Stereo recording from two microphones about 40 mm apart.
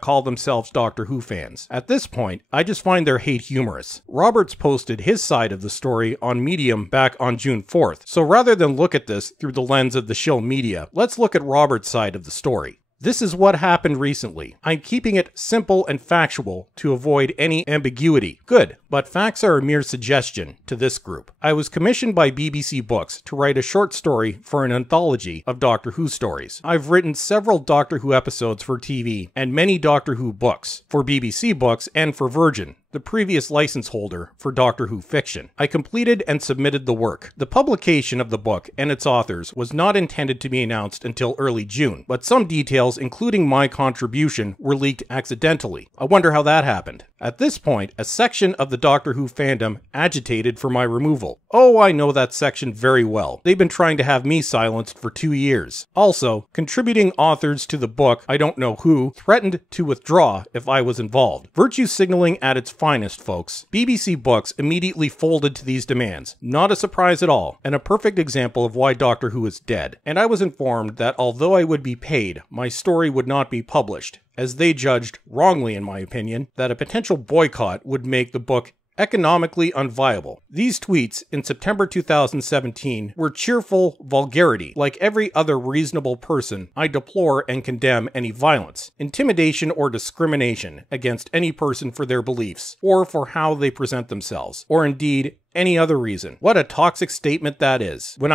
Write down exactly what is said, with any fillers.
call themselves Doctor Who fans. At this point, I just find their hate humorous. Roberts posted his side of the story on Medium back on June fourth, so rather than look at this through the lens of the shill media, let's look at Roberts' side of the story. This is what happened recently. I'm keeping it simple and factual to avoid any ambiguity. Good, but facts are a mere suggestion to this group. I was commissioned by B B C Books to write a short story for an anthology of Doctor Who stories. I've written several Doctor Who episodes for T V and many Doctor Who books for B B C Books and for Virgin, the previous license holder for Doctor Who fiction. I completed and submitted the work. The publication of the book and its authors was not intended to be announced until early June, but some details, including my contribution, were leaked accidentally. I wonder how that happened. At this point, a section of the Doctor Who fandom agitated for my removal. Oh, I know that section very well. They've been trying to have me silenced for two years. Also, contributing authors to the book, I don't know who, threatened to withdraw if I was involved. Virtue signaling at its finest, folks. B B C Books immediately folded to these demands. Not a surprise at all, and a perfect example of why Doctor Who is dead. And I was informed that although I would be paid, my story would not be published, as they judged, wrongly in my opinion, that a potential boycott would make the book economically unviable. These tweets in September two thousand seventeen were cheerful vulgarity. Like every other reasonable person, I deplore and condemn any violence, intimidation, or discrimination against any person for their beliefs, or for how they present themselves, or indeed any other reason. What a toxic statement that is. When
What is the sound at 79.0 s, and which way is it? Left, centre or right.
Speech, centre.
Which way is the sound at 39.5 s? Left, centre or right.
Left.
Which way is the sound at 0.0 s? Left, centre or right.
Left.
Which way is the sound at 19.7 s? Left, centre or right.
Centre.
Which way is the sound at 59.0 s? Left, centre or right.
Left.